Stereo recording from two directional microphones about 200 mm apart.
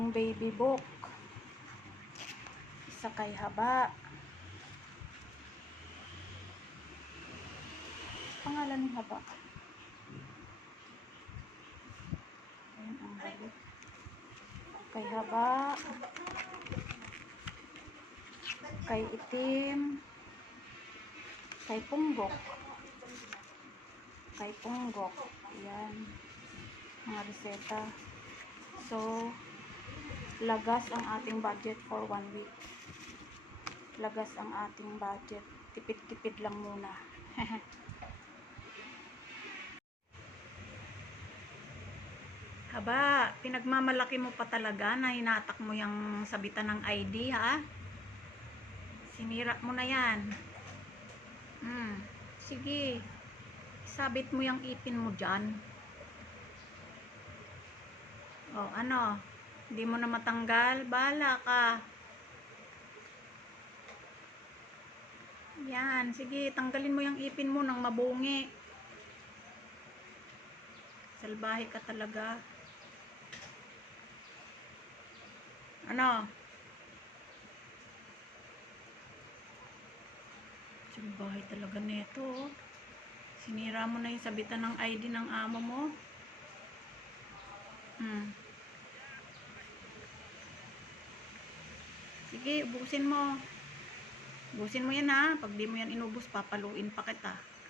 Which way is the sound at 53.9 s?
10° left (ahead or behind).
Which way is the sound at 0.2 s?
10° left (ahead or behind).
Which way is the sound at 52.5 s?
10° left (ahead or behind).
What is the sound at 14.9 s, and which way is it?
A woman's voice, 15° left (ahead or behind).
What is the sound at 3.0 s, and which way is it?
A woman's voice, 5° left (ahead or behind).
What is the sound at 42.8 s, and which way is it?
A man's voice, 5° left (ahead or behind).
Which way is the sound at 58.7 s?
10° left (ahead or behind).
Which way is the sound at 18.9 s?
15° left (ahead or behind).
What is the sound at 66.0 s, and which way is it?
A woman's voice, 10° left (ahead or behind).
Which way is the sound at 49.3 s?
5° left (ahead or behind).